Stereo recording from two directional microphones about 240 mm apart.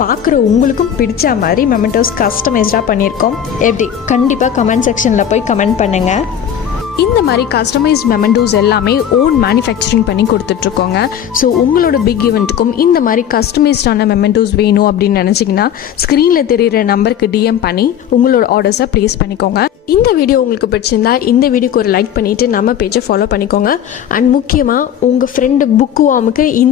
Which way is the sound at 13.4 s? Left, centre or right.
Left.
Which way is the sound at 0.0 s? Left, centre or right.
Left.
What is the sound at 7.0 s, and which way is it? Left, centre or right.
Speech, left.